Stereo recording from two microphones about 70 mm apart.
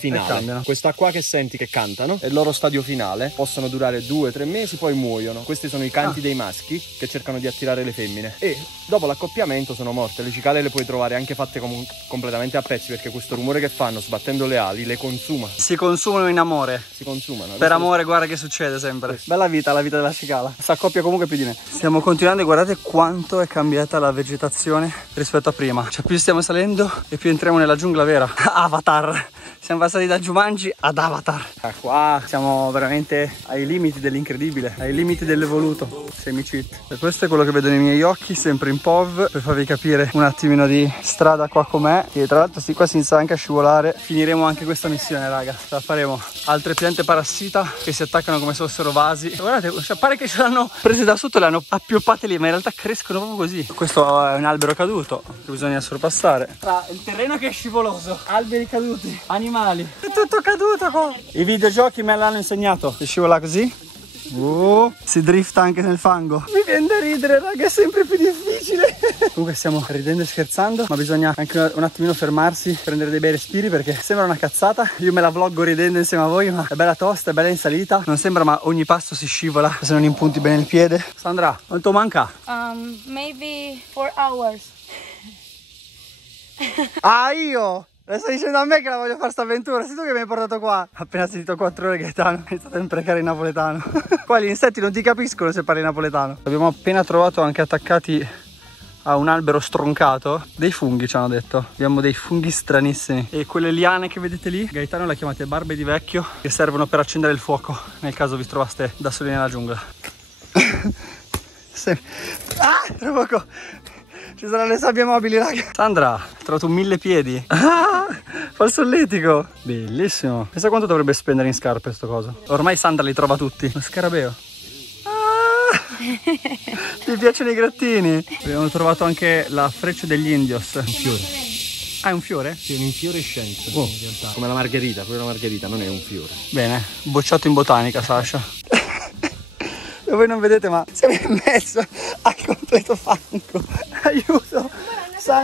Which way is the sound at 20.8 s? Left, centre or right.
Right.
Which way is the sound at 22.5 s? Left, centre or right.
Right.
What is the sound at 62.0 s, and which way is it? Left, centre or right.
Speech, right.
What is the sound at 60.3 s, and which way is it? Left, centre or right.
Speech, right.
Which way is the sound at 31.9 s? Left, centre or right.
Right.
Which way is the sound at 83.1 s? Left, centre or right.
Centre.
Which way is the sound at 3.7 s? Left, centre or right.
Right.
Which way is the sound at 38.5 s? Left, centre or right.
Centre.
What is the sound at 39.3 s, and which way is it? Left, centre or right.
Speech, centre.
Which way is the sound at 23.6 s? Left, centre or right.
Right.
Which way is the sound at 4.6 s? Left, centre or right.
Right.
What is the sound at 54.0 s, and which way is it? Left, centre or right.
Speech, right.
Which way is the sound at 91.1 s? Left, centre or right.
Right.